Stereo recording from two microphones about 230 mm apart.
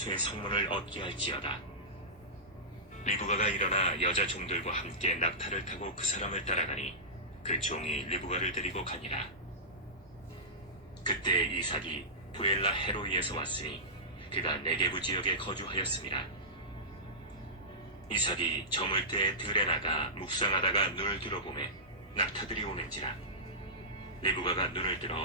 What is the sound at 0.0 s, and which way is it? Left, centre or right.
Speech, left.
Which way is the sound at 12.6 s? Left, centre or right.
Left.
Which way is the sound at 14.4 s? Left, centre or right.
Left.